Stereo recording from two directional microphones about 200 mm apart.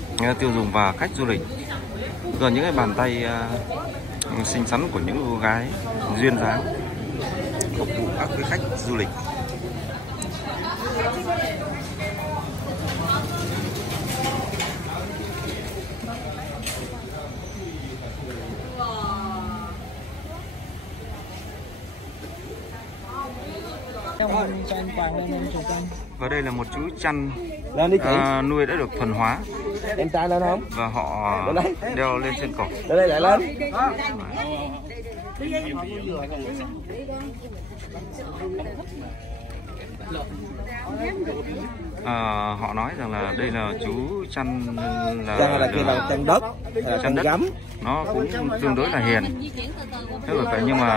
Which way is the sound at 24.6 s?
30° left (ahead or behind).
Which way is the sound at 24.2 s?
25° left (ahead or behind).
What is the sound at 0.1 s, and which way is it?
A man's voice, 5° right (ahead or behind).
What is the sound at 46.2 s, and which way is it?
Speech, 20° right (ahead or behind).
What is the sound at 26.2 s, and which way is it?
A man's voice, 5° right (ahead or behind).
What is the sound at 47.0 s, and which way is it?
Speech, centre (ahead or behind).